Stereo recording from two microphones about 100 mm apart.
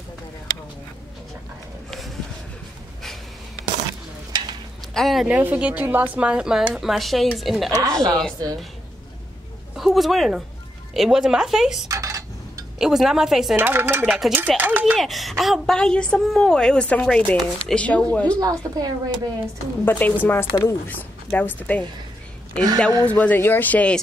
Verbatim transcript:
I gotta never forget you lost my, my, my shades in the ocean. I lost them. Who was wearing them? It wasn't my face. It was not my face, and I remember that because you said, "Oh yeah, I'll buy you some more." It was some Ray-Bans. It sure you, was. You lost a pair of Ray-Bans too. But they was mine to lose. That was the thing. It, that was wasn't your shades.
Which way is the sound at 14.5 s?
15° right (ahead or behind).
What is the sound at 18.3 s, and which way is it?
Speech, 40° right (ahead or behind).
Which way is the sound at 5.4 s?
15° right (ahead or behind).